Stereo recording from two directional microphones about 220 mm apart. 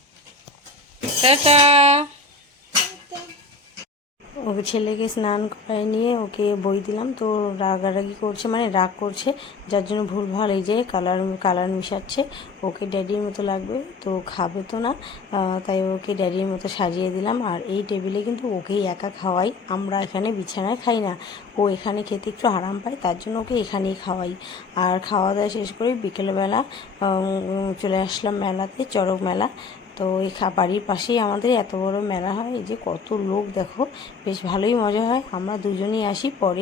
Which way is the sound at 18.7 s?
20° left (ahead or behind).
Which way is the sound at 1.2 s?
25° right (ahead or behind).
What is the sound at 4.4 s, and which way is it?
A woman's voice, 25° left (ahead or behind).